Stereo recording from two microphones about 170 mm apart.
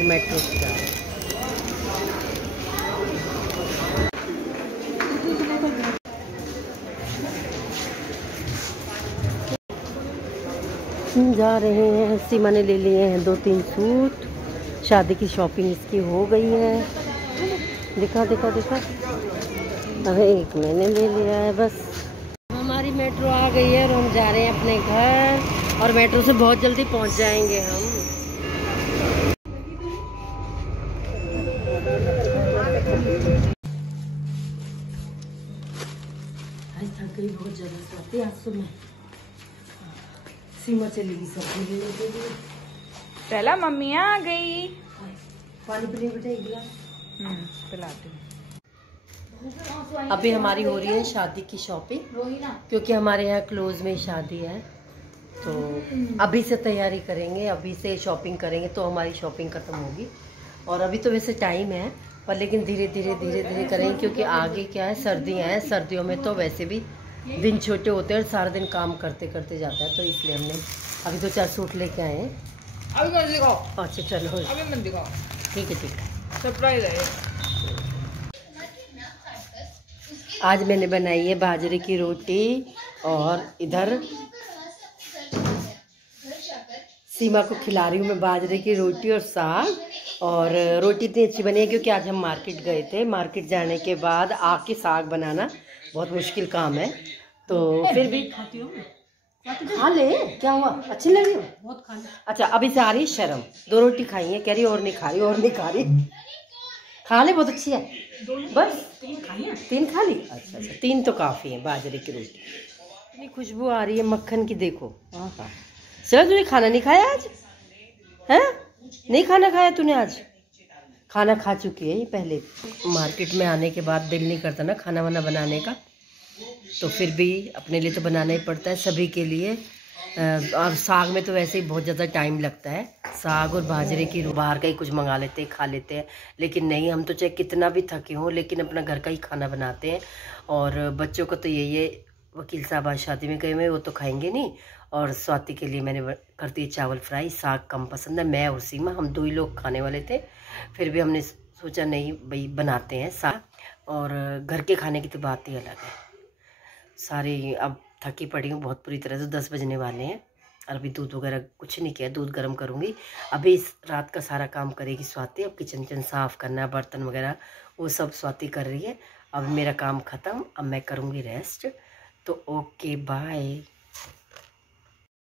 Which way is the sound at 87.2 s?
25° right (ahead or behind).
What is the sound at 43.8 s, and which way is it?
Music, 10° left (ahead or behind).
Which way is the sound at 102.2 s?
5° left (ahead or behind).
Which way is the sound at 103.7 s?
5° left (ahead or behind).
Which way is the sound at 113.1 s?
5° right (ahead or behind).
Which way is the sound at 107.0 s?
Centre (ahead or behind).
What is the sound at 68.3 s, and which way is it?
Speech, 15° right (ahead or behind).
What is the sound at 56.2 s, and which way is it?
A woman's voice, 10° right (ahead or behind).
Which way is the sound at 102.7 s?
5° right (ahead or behind).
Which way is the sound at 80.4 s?
5° left (ahead or behind).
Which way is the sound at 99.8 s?
20° right (ahead or behind).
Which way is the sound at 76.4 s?
50° left (ahead or behind).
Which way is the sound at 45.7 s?
Centre (ahead or behind).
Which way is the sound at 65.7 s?
Centre (ahead or behind).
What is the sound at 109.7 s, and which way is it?
Speech, 10° right (ahead or behind).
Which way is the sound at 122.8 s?
10° right (ahead or behind).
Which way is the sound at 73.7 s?
Centre (ahead or behind).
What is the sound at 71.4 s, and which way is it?
Speech, 15° right (ahead or behind).